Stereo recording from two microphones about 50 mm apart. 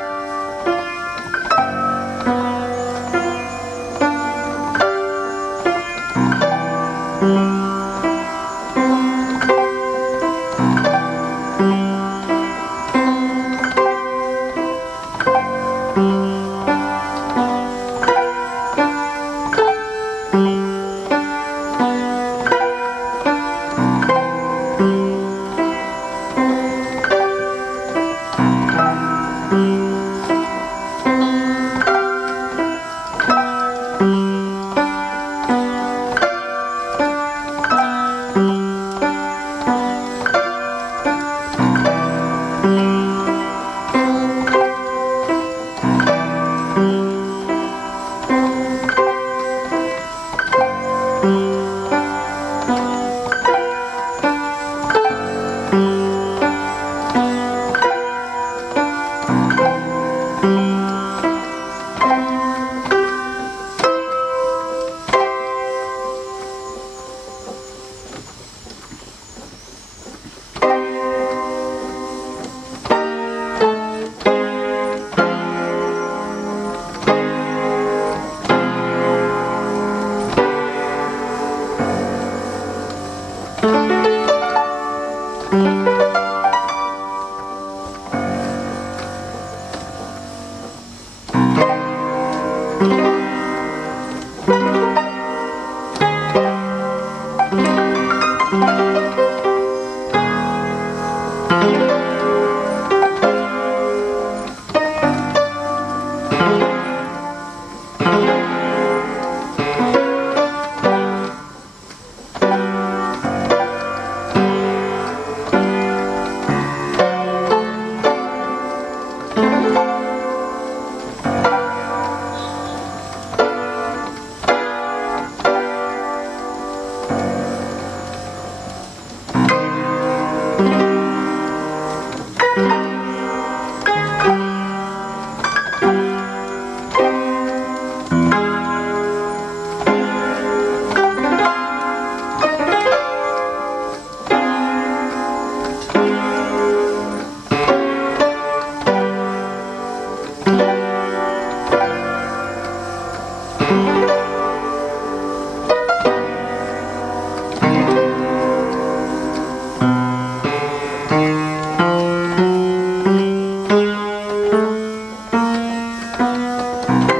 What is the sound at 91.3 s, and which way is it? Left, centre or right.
Music, centre.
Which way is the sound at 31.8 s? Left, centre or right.
Left.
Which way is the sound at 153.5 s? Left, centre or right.
Centre.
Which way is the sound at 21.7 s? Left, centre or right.
Centre.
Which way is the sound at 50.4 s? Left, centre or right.
Left.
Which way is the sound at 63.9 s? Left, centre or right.
Left.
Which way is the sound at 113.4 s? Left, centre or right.
Left.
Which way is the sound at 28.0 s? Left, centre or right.
Centre.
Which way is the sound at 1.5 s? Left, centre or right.
Left.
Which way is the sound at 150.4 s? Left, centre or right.
Centre.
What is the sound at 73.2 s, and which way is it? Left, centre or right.
Music, centre.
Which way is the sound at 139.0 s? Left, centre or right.
Left.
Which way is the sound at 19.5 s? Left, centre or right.
Centre.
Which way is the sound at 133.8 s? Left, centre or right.
Left.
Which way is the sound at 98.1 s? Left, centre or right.
Left.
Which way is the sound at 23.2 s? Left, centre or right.
Left.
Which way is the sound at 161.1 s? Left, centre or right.
Centre.